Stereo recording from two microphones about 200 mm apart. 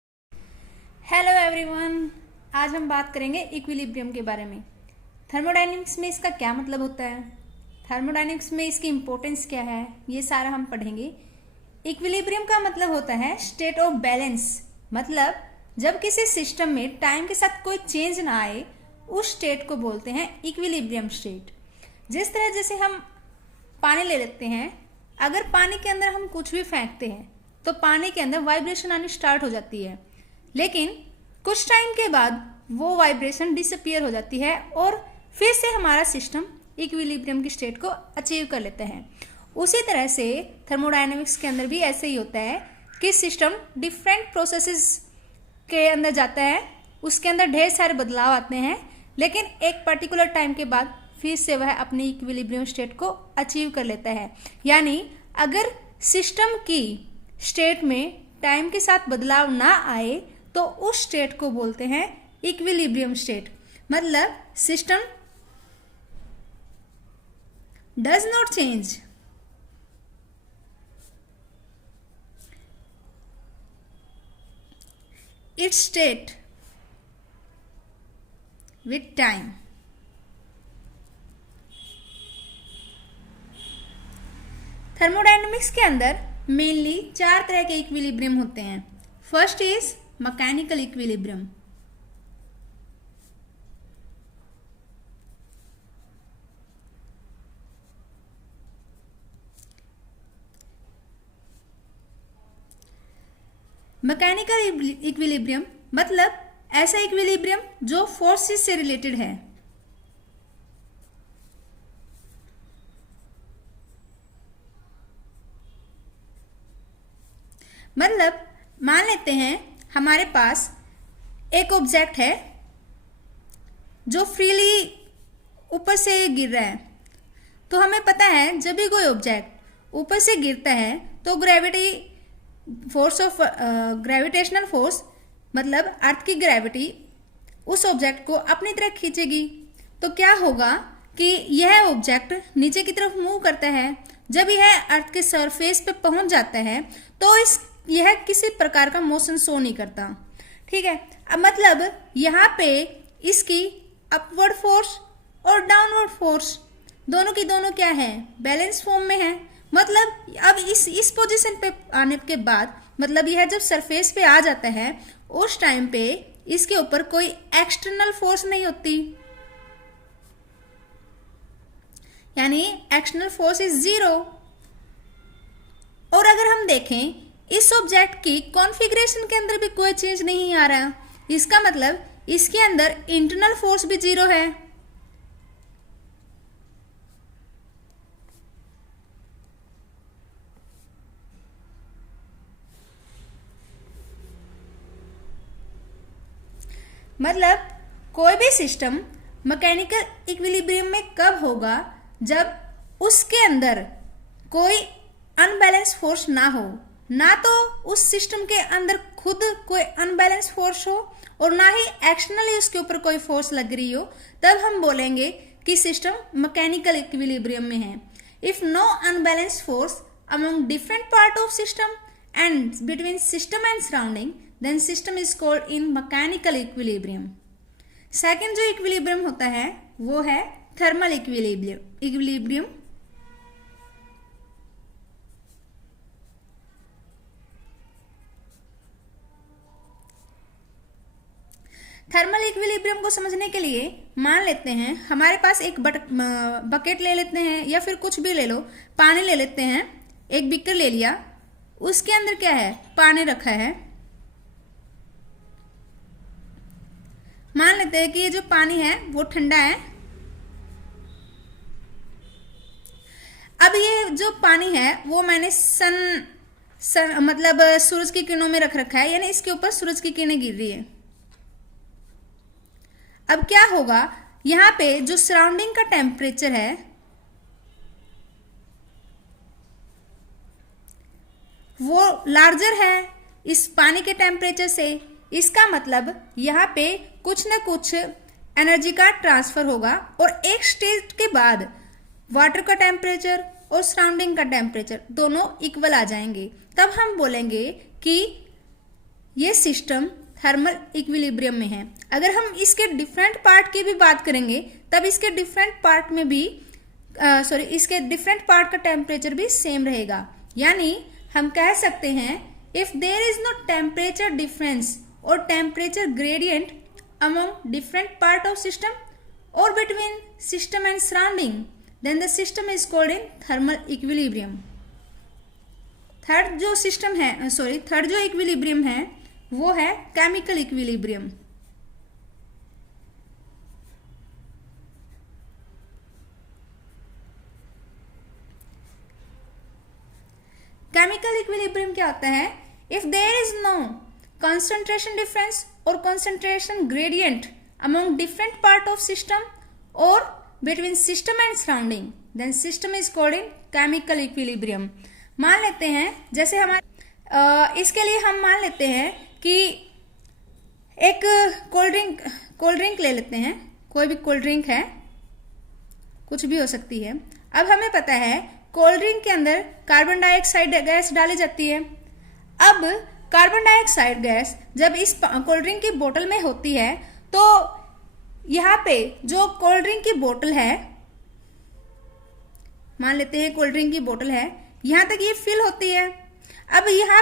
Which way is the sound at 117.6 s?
55° left (ahead or behind).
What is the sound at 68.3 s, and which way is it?
A woman's voice, 55° left (ahead or behind).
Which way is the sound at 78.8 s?
55° left (ahead or behind).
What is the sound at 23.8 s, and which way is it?
A woman's voice, 30° left (ahead or behind).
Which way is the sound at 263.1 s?
50° left (ahead or behind).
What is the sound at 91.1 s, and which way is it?
Speech, 90° left.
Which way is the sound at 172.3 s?
55° left (ahead or behind).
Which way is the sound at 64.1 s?
55° left (ahead or behind).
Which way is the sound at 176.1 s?
50° left (ahead or behind).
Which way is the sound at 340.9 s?
55° left (ahead or behind).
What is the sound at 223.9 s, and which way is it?
A woman's voice, 65° left (ahead or behind).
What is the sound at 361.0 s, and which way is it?
A woman's voice, 40° left (ahead or behind).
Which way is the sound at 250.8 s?
50° left (ahead or behind).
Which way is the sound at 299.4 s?
45° left (ahead or behind).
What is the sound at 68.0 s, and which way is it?
A woman's voice, 55° left (ahead or behind).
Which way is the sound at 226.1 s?
80° left.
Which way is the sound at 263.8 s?
50° left (ahead or behind).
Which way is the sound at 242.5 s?
40° left (ahead or behind).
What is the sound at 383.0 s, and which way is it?
A woman's voice, 45° left (ahead or behind).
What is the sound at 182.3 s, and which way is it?
A woman's voice, 50° left (ahead or behind).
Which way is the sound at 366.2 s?
45° left (ahead or behind).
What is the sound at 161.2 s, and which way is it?
A woman's voice, 55° left (ahead or behind).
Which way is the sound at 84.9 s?
45° left (ahead or behind).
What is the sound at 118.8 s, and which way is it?
A woman's voice, 60° left (ahead or behind).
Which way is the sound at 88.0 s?
55° left (ahead or behind).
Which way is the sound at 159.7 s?
50° left (ahead or behind).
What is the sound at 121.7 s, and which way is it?
A woman's voice, 50° left (ahead or behind).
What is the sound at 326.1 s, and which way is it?
A woman's voice, 50° left (ahead or behind).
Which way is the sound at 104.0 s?
55° left (ahead or behind).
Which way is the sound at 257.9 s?
50° left (ahead or behind).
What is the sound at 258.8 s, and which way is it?
A woman's voice, 55° left (ahead or behind).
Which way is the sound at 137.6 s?
45° left (ahead or behind).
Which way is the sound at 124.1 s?
50° left (ahead or behind).